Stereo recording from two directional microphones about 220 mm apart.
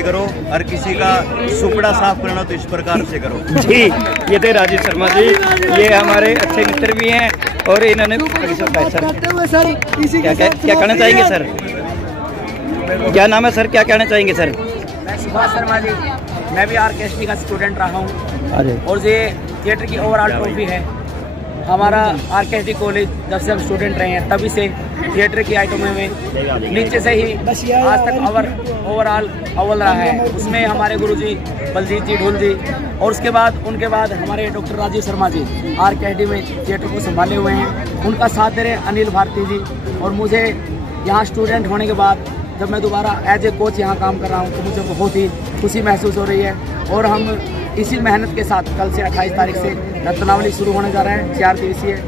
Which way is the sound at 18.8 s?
5° right (ahead or behind).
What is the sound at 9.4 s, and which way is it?
Speech, 20° right (ahead or behind).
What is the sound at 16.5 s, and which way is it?
Speech, 5° right (ahead or behind).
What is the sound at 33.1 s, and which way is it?
Speech, centre (ahead or behind).